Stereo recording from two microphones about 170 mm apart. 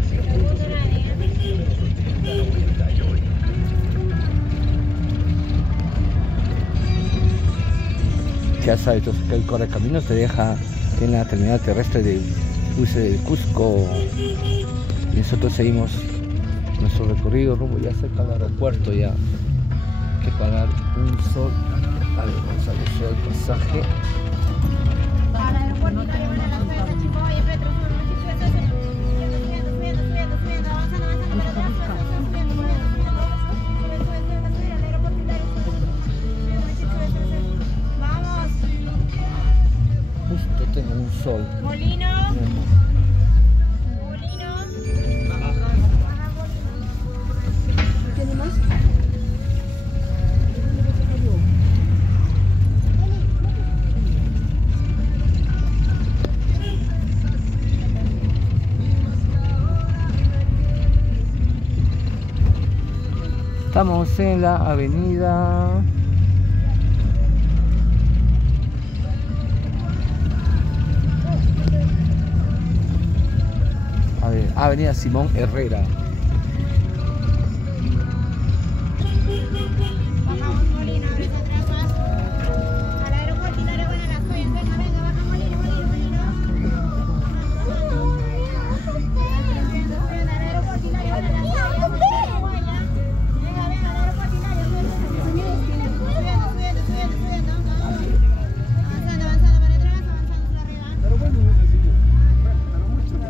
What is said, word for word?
Ya sabes, que el Correcaminos te deja en la terminal terrestre de Cusco y nosotros seguimos nuestro recorrido rumbo ya cerca del aeropuerto. Ya hay que pagar un sol. A ver, vamos a buscar el pasaje. Al aeropuerto no tenemos la justo tengo un sol. Molino. Molino. ¿Tiene más? Estamos en la avenida a ver, avenida Simón Herrera. Bajamos Molino, abre atrás más al aeropuerto y la buena las joyas. Venga, venga, baja Molino, Molino, Molino. Al aeropuerto y la buena las joyas.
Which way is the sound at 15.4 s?
15° left (ahead or behind).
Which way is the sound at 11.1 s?
10° left (ahead or behind).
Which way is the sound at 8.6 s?
10° left (ahead or behind).